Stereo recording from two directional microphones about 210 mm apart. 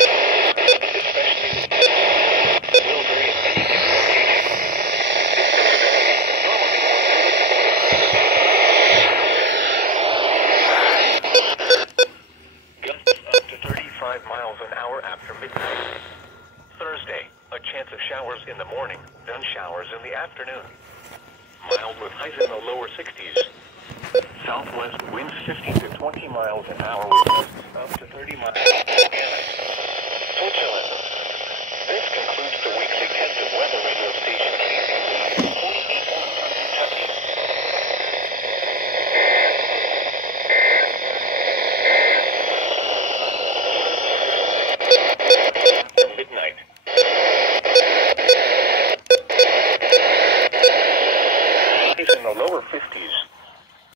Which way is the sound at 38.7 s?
40° right (ahead or behind).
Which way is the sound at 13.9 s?
10° left (ahead or behind).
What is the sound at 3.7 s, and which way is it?
Static, 50° right (ahead or behind).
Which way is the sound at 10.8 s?
40° right (ahead or behind).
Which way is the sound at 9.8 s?
30° right (ahead or behind).